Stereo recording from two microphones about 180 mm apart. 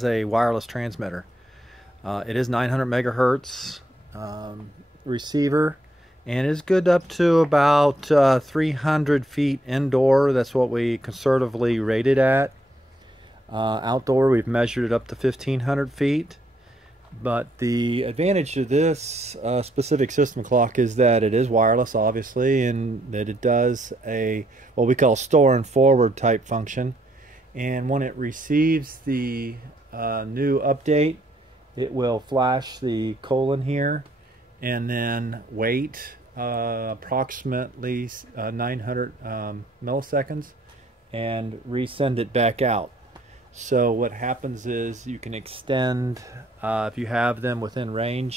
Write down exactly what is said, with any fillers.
a wireless transmitter. Uh, it is nine hundred megahertz um, receiver, and is good up to about uh, three hundred feet indoor. That's what we conservatively rated at. Uh, outdoor, we've measured it up to fifteen hundred feet. But the advantage of this uh, specific system clock is that it is wireless, obviously, and that it does a what we call store and forward type function. And when it receives the uh, new update, it will flash the colon here and then wait uh, approximately uh, nine hundred um, milliseconds and resend it back out. So what happens is you can extend, uh, if you have them within range,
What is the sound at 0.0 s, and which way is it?
Speech, centre (ahead or behind).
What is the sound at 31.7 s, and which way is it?
Speech, 20° right (ahead or behind).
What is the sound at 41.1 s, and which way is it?
Speech, 30° right (ahead or behind).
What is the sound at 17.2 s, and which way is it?
Speech, 10° right (ahead or behind).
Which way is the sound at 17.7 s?
25° right (ahead or behind).